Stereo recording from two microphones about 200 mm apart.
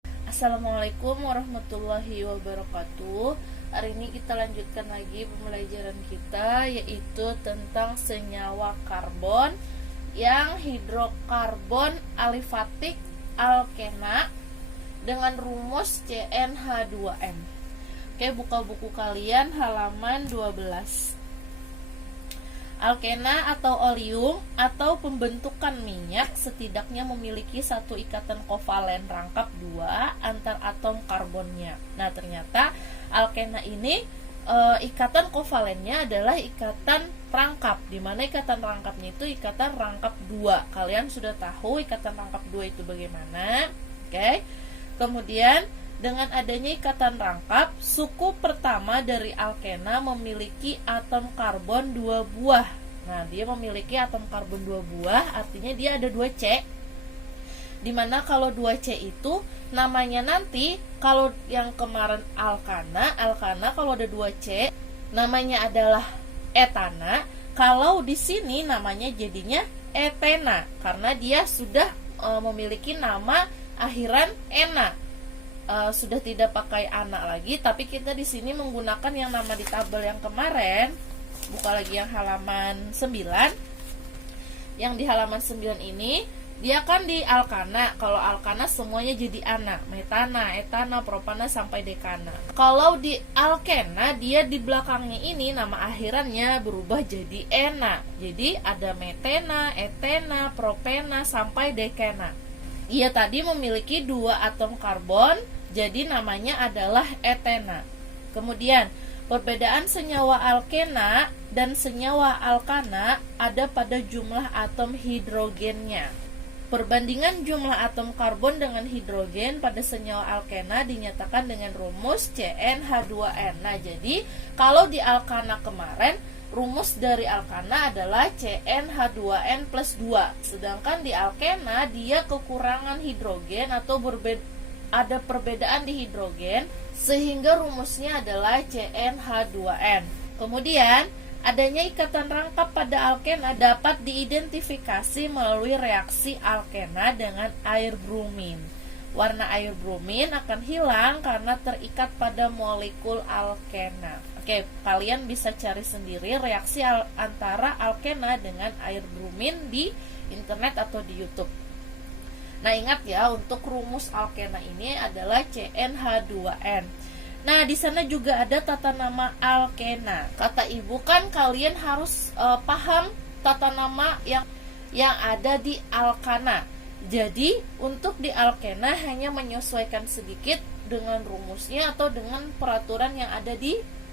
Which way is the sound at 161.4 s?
35° right (ahead or behind).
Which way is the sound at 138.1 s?
35° right (ahead or behind).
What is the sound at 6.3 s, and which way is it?
A woman's voice, 40° right (ahead or behind).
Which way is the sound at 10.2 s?
40° right (ahead or behind).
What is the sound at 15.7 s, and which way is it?
A woman's voice, 35° right (ahead or behind).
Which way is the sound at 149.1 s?
35° right (ahead or behind).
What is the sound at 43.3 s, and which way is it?
A woman's voice, 40° right (ahead or behind).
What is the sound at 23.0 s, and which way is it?
A woman's voice, 35° right (ahead or behind).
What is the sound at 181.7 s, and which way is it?
A woman's voice, 35° right (ahead or behind).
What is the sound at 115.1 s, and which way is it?
A woman's voice, 40° right (ahead or behind).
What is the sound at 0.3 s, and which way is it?
A woman's voice, 40° right (ahead or behind).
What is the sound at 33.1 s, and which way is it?
A woman's voice, 35° right (ahead or behind).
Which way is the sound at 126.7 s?
35° right (ahead or behind).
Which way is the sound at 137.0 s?
40° right (ahead or behind).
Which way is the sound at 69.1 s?
35° right (ahead or behind).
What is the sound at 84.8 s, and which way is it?
A woman's voice, 35° right (ahead or behind).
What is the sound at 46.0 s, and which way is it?
A woman's voice, 35° right (ahead or behind).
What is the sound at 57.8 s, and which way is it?
A woman's voice, 35° right (ahead or behind).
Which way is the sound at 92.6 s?
35° right (ahead or behind).